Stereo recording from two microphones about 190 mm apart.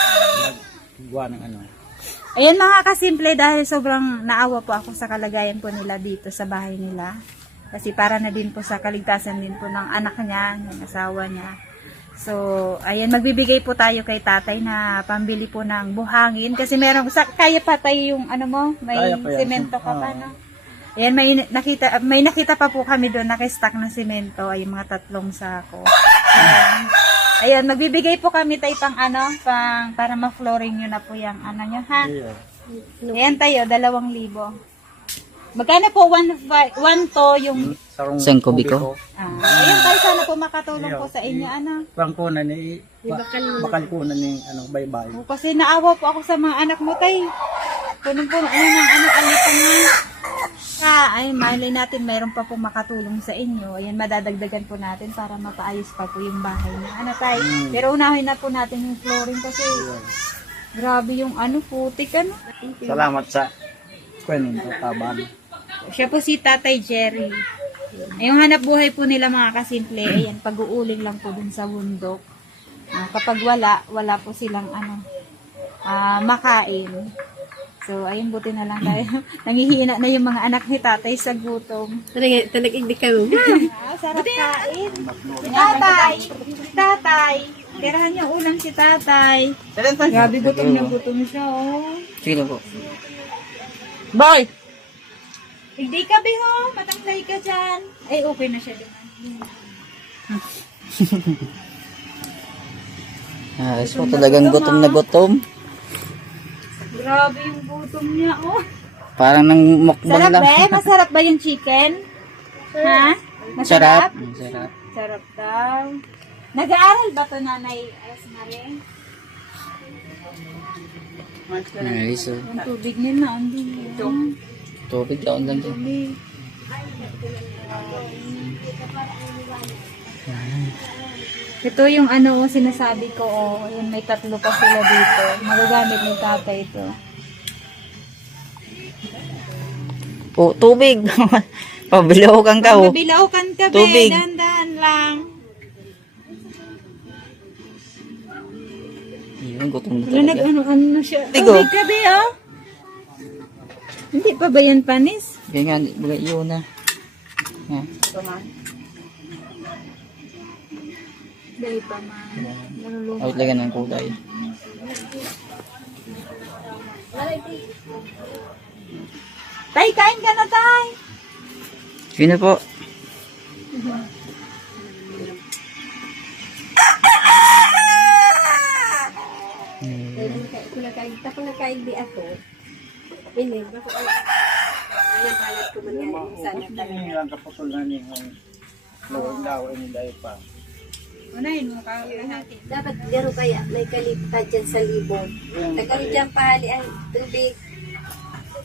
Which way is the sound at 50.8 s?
20° left (ahead or behind).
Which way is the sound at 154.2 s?
20° right (ahead or behind).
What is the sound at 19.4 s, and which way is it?
A woman's voice, 10° left (ahead or behind).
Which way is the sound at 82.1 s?
40° right (ahead or behind).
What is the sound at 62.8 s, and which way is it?
Speech, centre (ahead or behind).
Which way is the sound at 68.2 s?
50° left (ahead or behind).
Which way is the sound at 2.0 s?
25° left (ahead or behind).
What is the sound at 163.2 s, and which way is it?
Speech, 25° right (ahead or behind).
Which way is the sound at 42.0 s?
15° right (ahead or behind).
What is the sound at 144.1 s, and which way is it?
Female singing, 40° right (ahead or behind).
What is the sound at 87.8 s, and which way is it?
Speech, 45° left (ahead or behind).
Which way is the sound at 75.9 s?
20° left (ahead or behind).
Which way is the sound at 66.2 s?
45° left (ahead or behind).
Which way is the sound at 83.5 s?
35° left (ahead or behind).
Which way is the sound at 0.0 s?
65° right (ahead or behind).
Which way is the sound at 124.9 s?
20° right (ahead or behind).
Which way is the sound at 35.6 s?
30° left (ahead or behind).